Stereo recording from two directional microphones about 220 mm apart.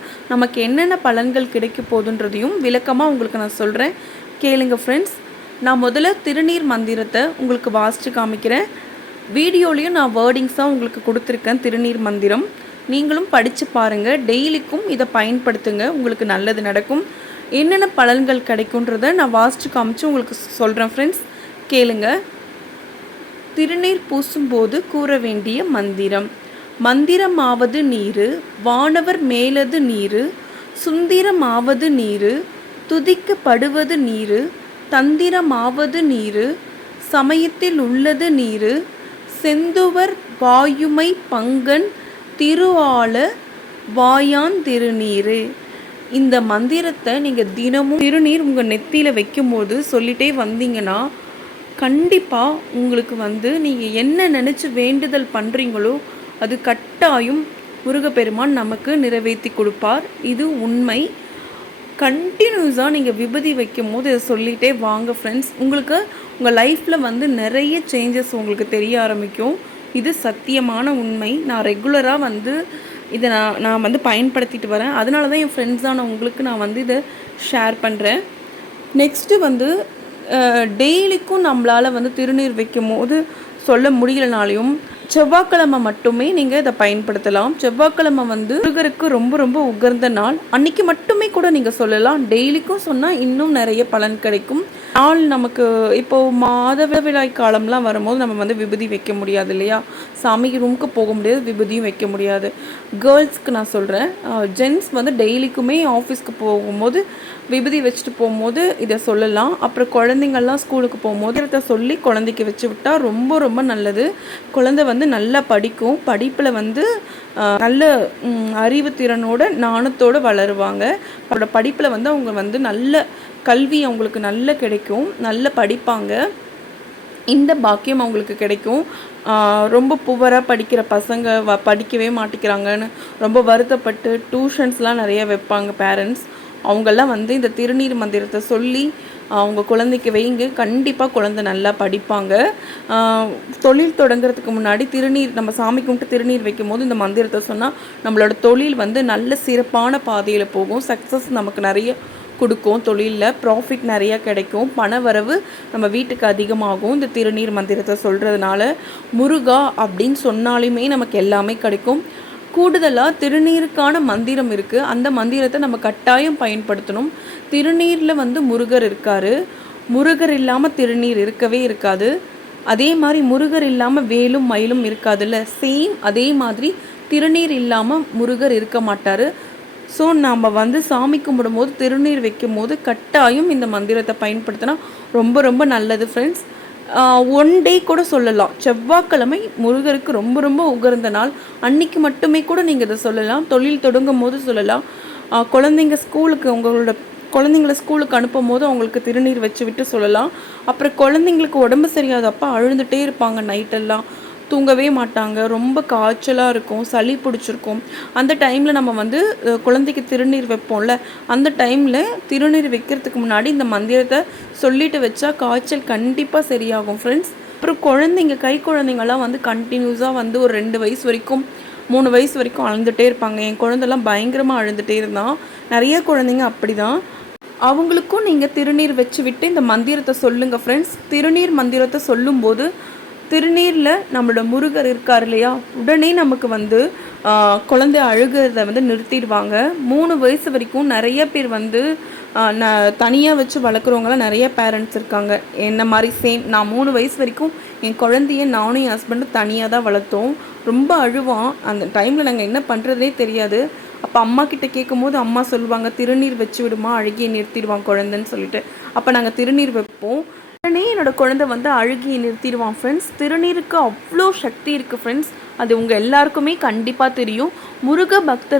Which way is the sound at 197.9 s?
5° right (ahead or behind).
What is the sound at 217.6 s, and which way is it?
A woman's voice, 5° left (ahead or behind).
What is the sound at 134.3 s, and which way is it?
A woman's voice, 5° left (ahead or behind).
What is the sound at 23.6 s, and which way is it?
A woman's voice, centre (ahead or behind).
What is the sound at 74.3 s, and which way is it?
A woman's voice, 5° right (ahead or behind).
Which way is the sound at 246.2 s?
15° left (ahead or behind).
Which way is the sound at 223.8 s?
5° left (ahead or behind).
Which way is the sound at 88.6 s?
10° left (ahead or behind).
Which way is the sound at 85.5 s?
5° right (ahead or behind).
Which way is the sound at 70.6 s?
10° right (ahead or behind).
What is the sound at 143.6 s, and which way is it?
A woman's voice, 15° left (ahead or behind).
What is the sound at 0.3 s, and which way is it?
A woman's voice, centre (ahead or behind).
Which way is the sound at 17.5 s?
10° right (ahead or behind).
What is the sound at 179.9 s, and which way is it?
A woman's voice, centre (ahead or behind).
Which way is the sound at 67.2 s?
5° right (ahead or behind).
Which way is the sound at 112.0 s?
5° left (ahead or behind).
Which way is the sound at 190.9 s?
10° right (ahead or behind).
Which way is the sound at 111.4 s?
5° left (ahead or behind).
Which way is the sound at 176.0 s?
5° right (ahead or behind).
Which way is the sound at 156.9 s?
Centre (ahead or behind).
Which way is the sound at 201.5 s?
5° left (ahead or behind).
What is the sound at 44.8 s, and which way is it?
A woman's voice, 5° left (ahead or behind).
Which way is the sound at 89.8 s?
Centre (ahead or behind).